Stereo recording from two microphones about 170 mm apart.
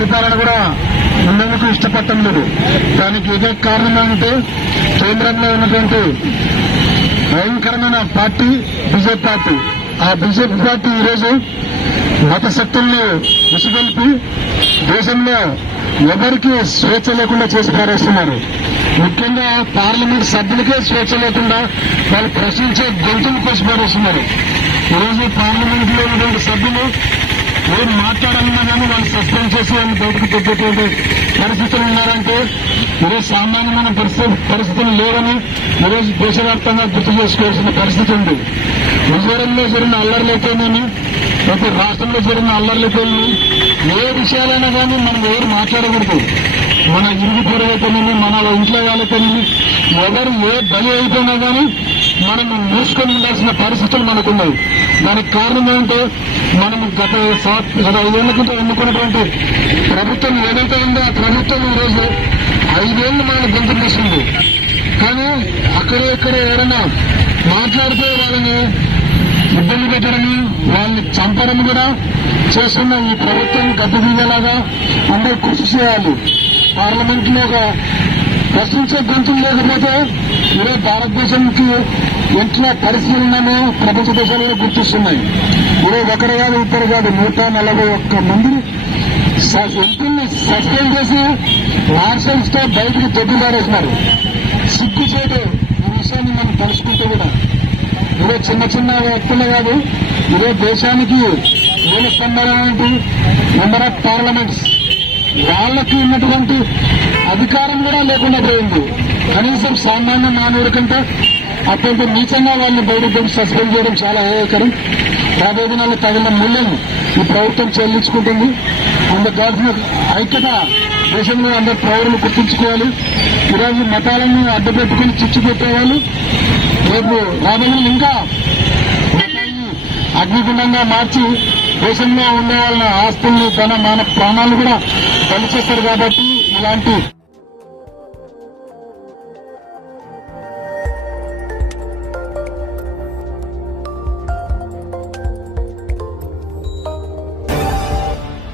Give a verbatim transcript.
కూడా ఉన్నందుకు ఇష్టపడటం లేదు. దానికి ఏకైక కారణం ఏంటంటే కేంద్రంలో ఉన్నటువంటి భయంకరమైన పార్టీ బీజేపీ పార్టీ. ఆ బీజేపీ పార్టీ ఈరోజు మత శక్తుల్ని విసుగొల్పి దేశంలో ఎవరికి స్వేచ్ఛ లేకుండా చేసి పారేస్తున్నారు. ముఖ్యంగా పార్లమెంట్ సభ్యులకే స్వేచ్ఛ లేకుండా వాళ్ళు ప్రశ్నించే గొంతులు కోసి పారేస్తున్నారు. ఈరోజు పార్లమెంట్ లో ఉన్నటువంటి సభ్యులు ఏం మాట్లాడాలన్నా కానీ వాళ్ళు సస్పెండ్ చేసి వాళ్ళు బయటకు పెట్టేటువంటి పరిస్థితులు ఉన్నారంటే ఈరోజు సామాన్యమైన పరిస్థితి పరిస్థితులు లేవని ఈరోజు దేశవ్యాప్తంగా గుర్తు చేసుకోవాల్సిన పరిస్థితి ఉంది. మిజోరంలో జరిగిన అల్లర్లైతేనేమి, లేకపోతే రాష్ట్రంలో జరిగిన అల్లర్లైతేనేమి, ఏ విషయాలైనా కానీ మనం ఎవరు మాట్లాడకూడదు. మన ఇరుగు పొరుగైతేనేమి, మన ఇంట్లో వాళ్ళైతేనేమి, ఎవరు ఏ బలి అయిపోయినా కానీ మనం మూసుకొని ఉండాల్సిన పరిస్థితులు మనకున్నాయి. దానికి కారణం ఏంటంటే మనం గత గత ఐదేళ్ల క్రితం ఎన్నుకున్నటువంటి ప్రభుత్వం ఏదైతే ఉందో ఆ ప్రభుత్వం ఈరోజు ఐదేళ్లు మనల్ని గొంతు తీసింది. కానీ అక్కడే ఇక్కడ ఎవరైనా మాట్లాడితే వాళ్ళని ఇబ్బంది పెట్టడని, వాళ్ళని చంపడం కూడా చేస్తున్న ఈ ప్రభుత్వం గద్దెదిగేలాగా అందరూ కృషి చేయాలి. పార్లమెంట్ లో ఒక ప్రశ్నించే గొంతులు లేకపోతే ఈరోజు భారతదేశానికి ఎట్లా పరిస్థితులు ఉన్నామో ప్రపంచ దేశాలలో గుర్తిస్తున్నాయి. ఈరోజు ఒకరు కాదు ఇద్దరు కాదు నూట నలభై ఒక్క మందిని ఎంపీని సస్పెండ్ చేసి మార్షల్స్ తో బయటకు దొబ్బిదారేసినారు. సిగ్గు చేయడం ఈ విషయాన్ని మనం తలుసుకుంటూ కూడా ఈరోజు చిన్న చిన్న వ్యక్తులే కాదు, ఈరోజు దేశానికి మూల స్తంభాలైనటువంటి మెంబర్ ఆఫ్ పార్లమెంట్స్ వాళ్ళకి ఉన్నటువంటి అధికారం కూడా లేకుండా పోయింది. కనీసం సామాన్య మానవుడి కంటే అత్యంత నీచంగా వాళ్ళని బయటకు సస్పెండ్ చేయడం చాలా అయోకరం. రాబోయే దినాల్లో తగిన మూల్యం ఈ ప్రభుత్వం చెల్లించుకుంటుంది. అందుకు కావాల్సిన ఐక్యత దేశంలో అందరు పౌరులు గుర్తించుకోవాలి. ఈరోజు మతాలను అడ్డుపెట్టుకుని చిచ్చు పెట్టేవాళ్ళు రేపు రాబోయే ఇంకా మతాన్ని అగ్నిగుండంగా మార్చి దేశంలో ఉండే వాళ్ళ ఆస్తుల్ని తన మన ప్రాణాలు కూడా బలి చేస్తారు. కాబట్టి ఇలాంటి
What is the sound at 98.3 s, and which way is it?
A man's voice, 30° right (ahead or behind).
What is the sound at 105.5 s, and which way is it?
A man's voice, 30° right (ahead or behind).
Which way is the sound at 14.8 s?
20° right (ahead or behind).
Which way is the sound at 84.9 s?
30° right (ahead or behind).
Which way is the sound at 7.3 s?
20° right (ahead or behind).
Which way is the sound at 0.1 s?
20° right (ahead or behind).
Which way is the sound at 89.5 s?
30° right (ahead or behind).